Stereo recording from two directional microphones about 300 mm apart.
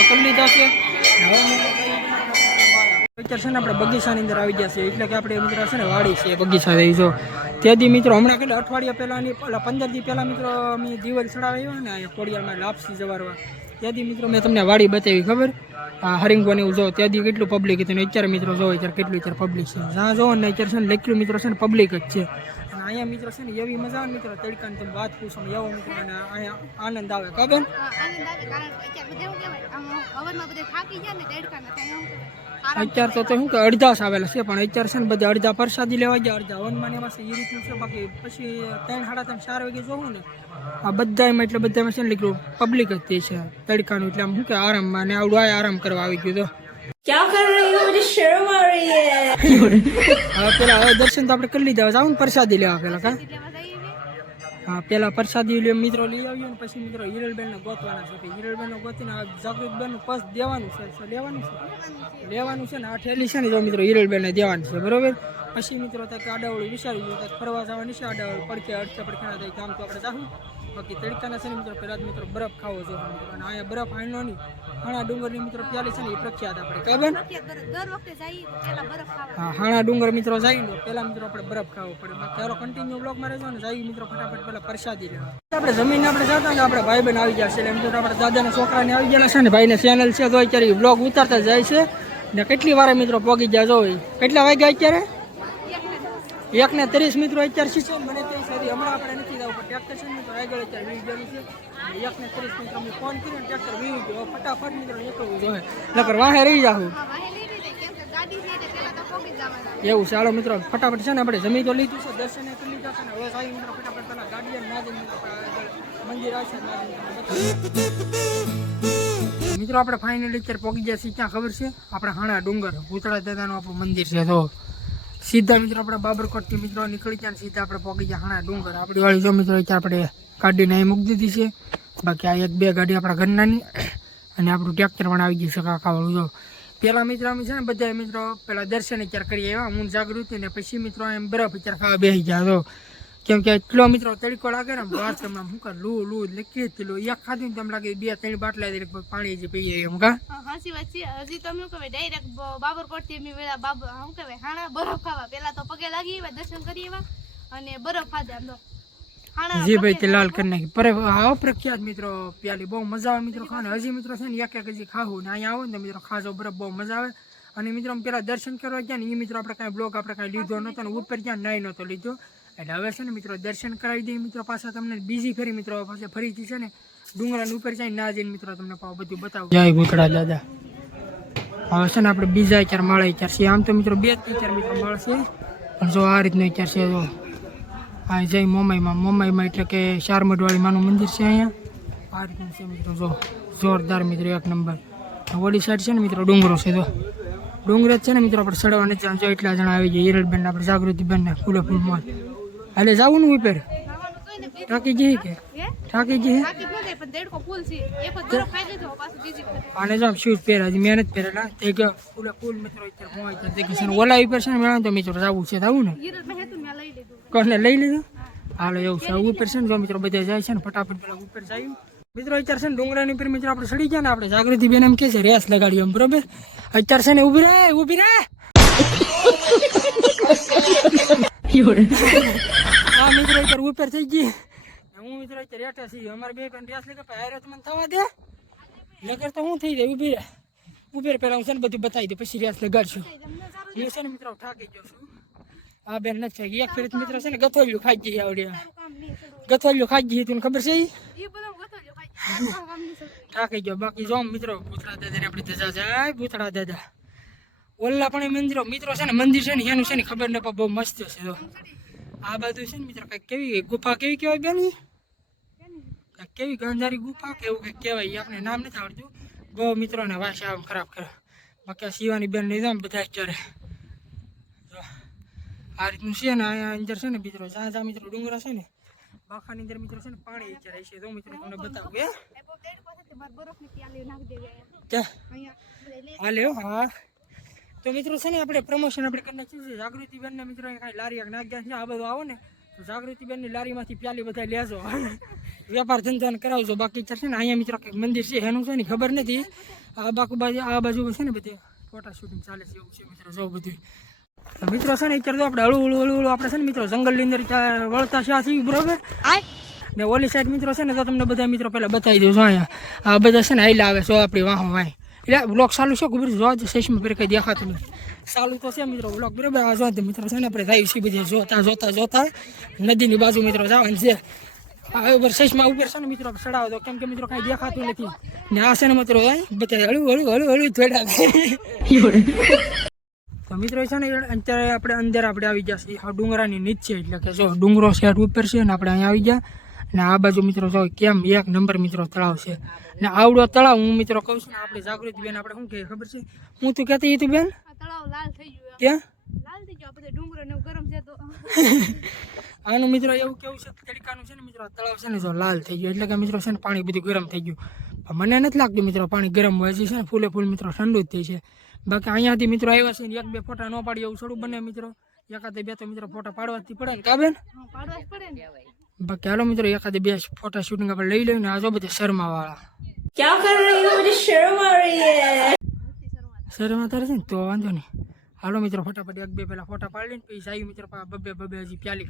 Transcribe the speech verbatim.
કરી લીધા છે. અત્યારે છે ને આપણે બગીચાની અંદર આવી ગયા છે, એટલે કે આપણે મિત્રો છે ને વાડી છે બગીચા રહી જો તેથી મિત્રો હમણાં કેટલા અઠવાડિયા પહેલાંની પંદર દી પહેલાં મિત્રો અમે દિવાલ ચડાવ્યો ને અહીંયા કોડિયામાં લાપસી જવારવા ત્યાંથી મિત્રો મેં તમને વાડી બતાવી ખબર આ હરિંગવાની એવું જો ત્યાંથી કેટલું પબ્લિક હતું ને અત્યારે મિત્રો જો અત્યારે કેટલું અત્યારે પબ્લિક છે જ્યાં જો ને અત્યારે છે ને લેખલું મિત્રો છે ને પબ્લિક જ છે. અને અહીંયા મિત્રો છે ને એવી મજા આવે મિત્રો તડકાની તમે વાત પૂછો એવો મિત્રો અને અહીંયા આનંદ આવે ખબર અત્યારે તો શું કે અડધા આવેલા છે પણ અત્યારે છે ને બધા અડધા પ્રસાદી લેવા ગયા અડધા હવનમાં એમાં છે એ રીતનું છે. બાકી પછી ત્રણ સાડા ત્રણ ચાર વાગે જોવું ને આ બધામાં એટલે બધામાં છે ને લીધું પબ્લિક જ તે છે તડકાનું એટલે આમ શું કે આરામમાં ને આવડું આ આરામ કરવા આવી ગયું. તો ક્યાં કર રહી હો મુझे शर्म आ रही है. હવે પેલા હવે દર્શન તો આપણે કરી લીધા હવે જાવું ને પ્રસાદી લેવા પેલા કા હા પેલા પ્રસાદી મિત્રો લઈ આવ્યો ને પછી મિત્રો હિરલબેન ને ગોતવાના છે. હિરલબેન ને ગોતીને જાગૃતબેન નું પસ દેવાનું છે લેવાનું છે લેવાનું છે ને આ ઠેલી છે ને જો મિત્રો હિરલબેન ને દેવાનું છે બરોબર. પછી મિત્રો તક આડાવડું વિચારી ગયું તક ફરવા જવાની છે આડાવડું પડકે અડચે પડખાના થાય કામ તો આપણે જાવું. બાકી તડકાના છે ને મિત્રો પહેલા મિત્રો બરફ ખાવો જોઈએ અને અહીંયા બરફ આણનો નહીં હાણા ડુંગરની મિત્રો પ્યાલી છે ને એ પ્રખ્યાત આપણે ખબર હા હાણા ડુંગર મિત્રો જાય ને પહેલા મિત્રો આપણે બરફ ખાવો પડે. બાકી ચાલો કન્ટિન્યુ બ્લોગમાં રહેજો ને જાય મિત્રો ફટાફટ પહેલા પ્રસાદી લેવા. આપણે જમીન આપણે જતા ને આપણે ભાઈ બહેન આવી ગયા છે એમ તો આપણે દાદાના છોકરાને આવી ગયેલા છે ને ભાઈને ચેનલ છે તો અત્યારે બ્લોગ ઉતારતા જાય છે ને કેટલી વાર મિત્રો પોગી ગયા જો કેટલા વાગ્યા અત્યારે એક ને ત્રીસ મિત્રો અત્યારે છે મને તે સારી હમણાં આપણે નથી જવું પણ ટ્રેક્ટર છે મિત્રો આગળ અત્યારે વી ગયું છે એક ને ત્રીસ મિત્રો અમે ફોન કર્યો ટ્રેક્ટર વી ગયો ફટાફટ મિત્રો નીકળવું જોઈએ નકર વાહે રહી જાઉં એવું ચાલો મિત્રો ફટાફટ છે ને આપણે જમી તો લીધું છે દર્શન કરી લીધા છે ને હવે સારી મિત્રો ફટાફટ પેલા ગાડી ના જઈને મંદિર આવશે મિત્રો આપણે ફાઇનલી અત્યારે પહોંચી ગયા છીએ ક્યાં ખબર છે આપણે હાણા ડુંગર ભૂતળા દાદાનું આપણું મંદિર છે તો સીધા મિત્રો આપણે બાબરકોટથી મિત્રો નીકળી ગયા સીધા આપણે પહોંચી ગયા હાણા ડુંગર. આપણી વાળી જો મિત્રો આપણે ગાડીને અહીં મૂકી દીધી છે બાકી આ એક બે ગાડી આપણા ઘરનાની અને આપણું ટ્રેક્ટર પણ આવી ગયું છે કાકાવાળું જો. પહેલાં મિત્રો અમે છે ને બધા મિત્રો પહેલાં દર્શન અત્યારે કરી આવ્યા હું જાગૃતિ ને પછી મિત્રો એમ બરફ અત્યારે ખાવા બેસી ગયા તો કેમ કે એટલો મિત્રો તડકો લાગે ને વાત તમે શું કર લૂ લૂ લખી જ લો એક ખાધું ને તમે લાગે બે ત્રણ બાટલા પાણી જે પીએ એમ કા હાચી વાત છે. હજી તમે શું કહેવાય ડાયરેક્ટ બાબરકોટ થી અમે વેલા બાબ શું કહેવાય હાણા બરફ ખાવા પેલા તો પગે લાગી એવા દર્શન કરી એવા અને બરફ ખાધા આમ તો હાણા જી ભાઈ તે લાલ કરી નાખી પર આવો પ્રખ્યાત મિત્રો પ્યાલી બહુ મજા આવે મિત્રો ખાને હજી મિત્રો છે ને એક એક હજી ખાવું ને અહીંયા આવો ને મિત્રો ખાજો બરફ બહુ મજા આવે. અને મિત્રો પેલા દર્શન કરવા ગયા ને એ મિત્રો આપણે કાંઈ બ્લોગ આપણે કાંઈ લીધો નહોતો ને ઉપર ત્યાં નાઈ નહોતો લીધો એટલે હવે છે ને મિત્રો દર્શન કરાવી દઈએ મિત્રો પાછા તમને બીજી ફરી મિત્રો પાછા ફરીથી છે ને ડુંગરાની ઉપર જાય ના જઈને મિત્રો તમને બધું બતાવું. જય ભૂતળા દાદા. હવે છે ને આપણે બીજા ચાર માળા ચાર છે આમ તો મિત્રો બે જ ચાર મિત્રો માળ છે પણ જો આ રીતનો ચાર છે જો આ જય મોમાઈમાં મોમાઈમાં એટલે કે ચારમઢવાળી માનું મંદિર છે અહીંયા આ રીતનું છે મિત્રો, જો જોરદાર મિત્રો, એક નંબર. ઓલી સાઈડ છે ને મિત્રો ડુંગરો છે, તો ડુંગર જ છે ને મિત્રો, આપણે ચડવા નથી જવાનું. જો એટલા જણા આવી ગયા, હિરલબેન આપણે જાગૃતિબેન ને ફૂલો ફૂલ મોલ. એટલે જવું ને ઉપર થાકી ગઈ કે થાકી ગઈ અને જો શૂઝ પહેર્યા મહેનત પહેરેલા તે ફૂલે ફૂલ મિત્રો ઓલા ઉપર છે ને મેળા તો મિત્રો જવું છે થવું ને કોને લઈ લીધું. હાલો એવું છે ઉપર છે ને જો મિત્રો બધા જાય છે ને ફટાફટ પેલા ઉપર જાય મિત્રો. અત્યારે છે ને ડુંગરાની ઉપર મિત્રો આપણે ચડી ગયા ને, આપણે જાગૃતિ બેન એમ કે છે રેસ લગાડી એમ બરોબર. અત્યારે છે ને ઉભી રહે ઉભી રહે હા મિત્રો અત્યારે ઉપર થઈ ગઈ. હું મિત્રો અત્યારે રેટા છીએ, અમારે બે પણ રેસ લગે હારે તો મને થવા દે નગર તો હું થઈ જાય. ઉભી રહે ઉભી પેલા હું છે ને બધું બતાવી દે પછી રેસ લગાડશું. હું છે ને મિત્રો થાકી ગયો છું. આ બેન નથી થઈ એક ફેર મિત્રો છે ને ગથોલિયું ખાઈ ગઈ આવડે ગથોલિયું ખાઈ ગઈ તને ખબર છે થાકી ગયો. બાકી જો મિત્રો ભૂતળા દાદા આપણે ધજા જાય ભૂતળા દાદા ઓલા પણ મંદિરો મિત્રો છે ને મંદિર છે ને એનું છે ને ખબર ન પડે બહુ મસ્ત છે. તો આ બાજુ છે ને મિત્રો કઈક કેવી ગુફા કેવી કહેવાય બેન કઈક કેવી ગંધારી ગુફા કેવું કઈક કહેવાય આપણે નામ નથી આવડતું. બહુ મિત્રોને વાસ આમ ખરાબ કરે. બાકી આ શિવાની બેન લઈ જાવ બધા ચડે આ રીતનું છે ને અહીંયા અંદર છે ને મિત્રો જ્યાં જ્યાં મિત્રો ડુંગરા છે ને બાખાની અંદર મિત્રો છે ને પાણી ચડાય છે. તો મિત્રો તમને બતાવું હે હાલે હા. તો મિત્રો છે ને આપણે પ્રમોશન આપણે કરી નાખ્યું છે જાગૃતિબેન ને મિત્રો કાંઈ લારી નાખ્યા છે. આ બધું આવો ને તો જાગૃતિબેન ની લારીમાંથી પ્યાલી બધા લેજો વેપાર ધંધો કરાવજો. બાકી છે ને અહીંયા મિત્રો કંઈક મંદિર છે એનું છે ને ખબર નથી. આ બાકુ બાજુ આ બાજુ છે ને બધી ફોટા શૂટિંગ ચાલે છે એવું છે મિત્રો જો બધું. મિત્રો છે ને અત્યારે તો આપણે હળવું હળવું હળવું આપણે છે ને મિત્રો જંગલની અંદર વળતા છે આ બરોબર ને ઓલી સાઈડ મિત્રો છે ને તો તમને બધા મિત્રો પહેલાં બતાવી દઉં છું. અહીંયા આ બધા છે ને આઈલા આવે છો આપણી વાહો વાય એટલે બ્લોક ચાલુ છે ખબર જો ચશ્મા પર કંઈ દેખાતું નથી ચાલુ તો છે મિત્રો બ્લોક બરાબર. આ જો મિત્રો છે ને આપણે થાય છે બધી જોતા જોતા જોતા નદીની બાજુ મિત્રો જવાનું છે. આ ઉપર ચશ્મા ઉપર છે ને મિત્રો ચડાવો તો કેમ કે મિત્રો કાંઈ દેખાતું નથી ને આ છે ને મિત્રો બધા હળવું હળવું હળવું હળવું થોડા. તો મિત્રો છે ને અત્યારે આપણે અંદર આપણે આવી ગયા છીએ ડુંગરાની નીચે એટલે કે જો ડુંગરો સેટ ઉપર છે ને આપણે અહીંયા આવી ગયા ને આ બાજુ મિત્રો જો કેમ એક નંબર મિત્રો તળાવ છે ને આવડો તળાવ હું મિત્રો કહું છું ને આપણે જાગૃતિ બેન આપણે શું કહે ખબર છે હું તું કહેતી તું બેન તળાવ લાલ થઈ ગયું ક્યાં લાલ થઈ ગયો બધે ડુંગરો ને ગરમ છે તો આનું મિત્રો એવું કેવું છે તડકાનું છે ને મિત્રો તળાવ છે ને જો લાલ થઈ ગયું એટલે કે મિત્રો છે ને પાણી બધું ગરમ થઈ ગયું. મને નથી લાગતું મિત્રો પાણી ગરમ હોય છે ને ફૂલે ફૂલ મિત્રો ઠંડુ જ થઈ છે. બાકી અહીંયાથી મિત્રો આવ્યા છે ને એક બે ફોટા ન પાડી એવું થોડું બને મિત્રો એકાદે બે તો મિત્રો ફોટા પાડવાથી પડે ને કાબેન બાકી હાલો મિત્રો એકાદે બે ફોટા શૂટિંગ આપણે લઈ લઈએ ને આ જો બધા શર્મા વાળા ક્યાં કર રહી હો મુझे शर्म आ रही है શર્મા તારે છે ને તો વાંધો નહીં. હાલો મિત્રો ફટાફટ એક બે પેલા ફોટા પાડી લઈને પછી જાય મિત્રો બબ્બે બબ્બે હજી પ્યાલી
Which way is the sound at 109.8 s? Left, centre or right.
Centre.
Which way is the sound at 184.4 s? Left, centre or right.
Centre.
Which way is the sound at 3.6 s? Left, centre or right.
Centre.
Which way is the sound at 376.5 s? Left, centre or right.
Centre.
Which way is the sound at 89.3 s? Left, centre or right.
Centre.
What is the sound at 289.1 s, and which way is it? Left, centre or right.
Speech, centre.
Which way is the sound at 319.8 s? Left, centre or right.
Centre.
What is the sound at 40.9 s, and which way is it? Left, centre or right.
Speech, centre.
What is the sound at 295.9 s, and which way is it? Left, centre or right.
Speech, centre.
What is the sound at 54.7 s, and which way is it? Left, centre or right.
A man's voice, centre.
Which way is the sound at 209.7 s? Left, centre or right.
Centre.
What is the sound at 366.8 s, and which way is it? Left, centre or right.
Speech, left.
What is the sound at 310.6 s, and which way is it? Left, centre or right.
Speech, centre.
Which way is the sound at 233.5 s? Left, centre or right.
Centre.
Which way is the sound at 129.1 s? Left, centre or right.
Centre.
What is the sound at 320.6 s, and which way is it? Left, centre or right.
A man's voice, right.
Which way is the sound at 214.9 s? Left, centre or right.
Centre.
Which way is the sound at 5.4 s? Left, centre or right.
Centre.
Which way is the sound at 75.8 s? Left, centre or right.
Centre.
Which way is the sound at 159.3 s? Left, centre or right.
Centre.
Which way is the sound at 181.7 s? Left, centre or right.
Centre.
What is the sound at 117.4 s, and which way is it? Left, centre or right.
A man's voice, centre.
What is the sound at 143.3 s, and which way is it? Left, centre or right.
Speech, centre.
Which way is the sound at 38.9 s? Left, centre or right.
Centre.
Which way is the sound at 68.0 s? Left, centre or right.
Centre.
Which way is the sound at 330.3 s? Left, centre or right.
Centre.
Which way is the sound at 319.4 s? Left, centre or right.
Left.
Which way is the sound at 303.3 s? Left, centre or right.
Centre.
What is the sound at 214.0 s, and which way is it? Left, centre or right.
Speech, centre.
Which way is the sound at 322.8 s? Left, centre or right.
Centre.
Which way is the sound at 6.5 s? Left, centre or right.
Centre.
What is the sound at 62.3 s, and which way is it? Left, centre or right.
Speech, centre.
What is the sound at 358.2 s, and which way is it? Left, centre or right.
Speech, centre.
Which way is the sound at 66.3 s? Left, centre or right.
Centre.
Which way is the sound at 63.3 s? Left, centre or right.
Centre.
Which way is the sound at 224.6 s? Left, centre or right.
Centre.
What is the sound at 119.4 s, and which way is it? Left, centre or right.
Speech, centre.